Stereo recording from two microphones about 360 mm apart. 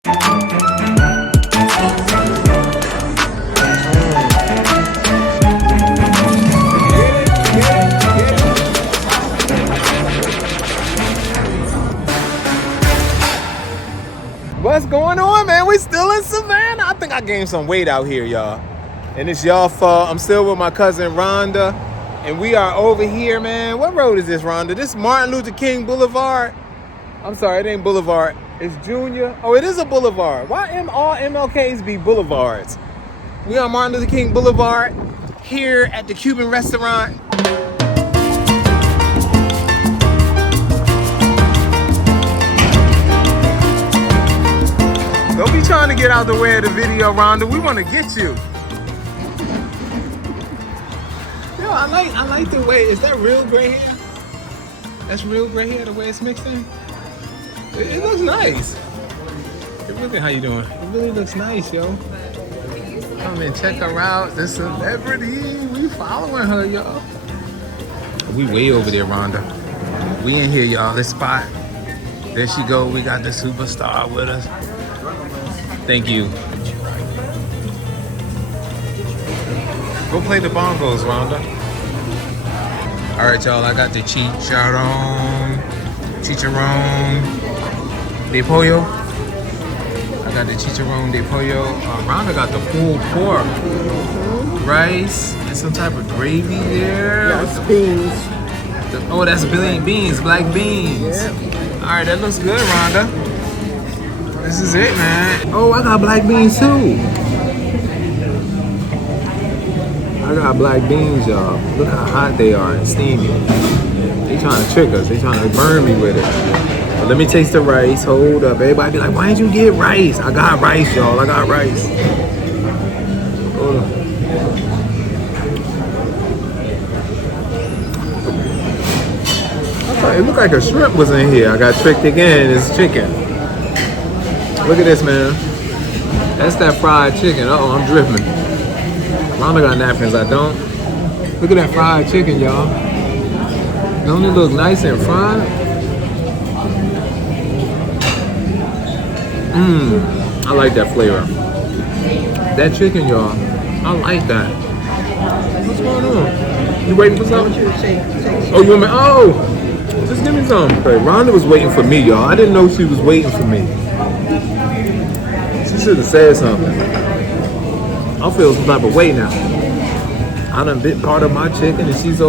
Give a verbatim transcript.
What's going on, man? We still in Savannah. I think I gained some weight out here, y'all. And it's y'all fault. I'm still with my cousin Rhonda. And we are over here, man. What road is this, Rhonda? This is Martin Luther King Boulevard. I'm sorry, it ain't Boulevard. It's Junior. Oh, it is a boulevard. Why am all M L Ks be boulevards? We on Martin Luther King Boulevard here at the Cuban restaurant. Don't be trying to get out the way of the video, Rhonda. We want to get you. Yo, I like I like the way. Is that real gray hair? That's real gray hair, the way it's mixed in? It, it looks nice. It really, how you doing? It really looks nice, yo. Come and check her out. The celebrity. We following her, y'all. We way over there, Rhonda. We in here, y'all. This spot. There she go. We got the superstar with us. Thank you. Go play the bongos, Rhonda. All right, y'all. I got the chicharron, chicharron de pollo. I got the chicharron de pollo. Uh, Rhonda got the pulled pork, rice, and some type of gravy there. That's beans. The, oh, that's beans, black beans. Yep. All right, that looks good, Rhonda. This is it, man. Oh, I got black beans too. I got black beans, y'all. Look how hot they are and steamy. They trying to trick us. They trying to burn me with it. But let me taste the rice. Hold up. Everybody be like, why didn't you get rice? I got rice, y'all. I got rice. Hold on. Oh, it looked like a shrimp was in here. I got tricked again. It's chicken. Look at this, man. That's that fried chicken. Uh-oh, I'm drifting. Rhonda got napkins, I don't. Look at that fried chicken, y'all. Don't it look nice and fried? Mmm, I like that flavor. That chicken, y'all, I like that. What's going on? You waiting for something? Oh, you want me? Oh, just give me some. Okay, Rhonda was waiting for me, y'all. I didn't know she was waiting for me. She should have said something. I feel some type of way now. I done bit part of my chicken and she's over.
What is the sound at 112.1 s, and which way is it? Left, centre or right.
Speech, centre.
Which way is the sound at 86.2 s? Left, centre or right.
Centre.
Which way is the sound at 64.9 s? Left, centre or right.
Centre.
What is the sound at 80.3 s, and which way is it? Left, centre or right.
Speech, centre.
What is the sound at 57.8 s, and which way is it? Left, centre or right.
Speech, centre.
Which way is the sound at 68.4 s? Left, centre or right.
Centre.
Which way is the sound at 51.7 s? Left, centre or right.
Centre.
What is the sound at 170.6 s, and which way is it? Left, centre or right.
Speech, centre.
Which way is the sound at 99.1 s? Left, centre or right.
Centre.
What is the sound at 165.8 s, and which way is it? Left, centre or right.
Speech, centre.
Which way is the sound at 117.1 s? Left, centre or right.
Centre.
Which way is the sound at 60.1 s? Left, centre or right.
Centre.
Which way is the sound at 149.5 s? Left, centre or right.
Centre.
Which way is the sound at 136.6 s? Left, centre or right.
Centre.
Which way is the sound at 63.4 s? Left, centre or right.
Centre.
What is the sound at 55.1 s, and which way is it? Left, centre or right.
Speech, centre.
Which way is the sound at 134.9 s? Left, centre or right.
Centre.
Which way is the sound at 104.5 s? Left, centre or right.
Centre.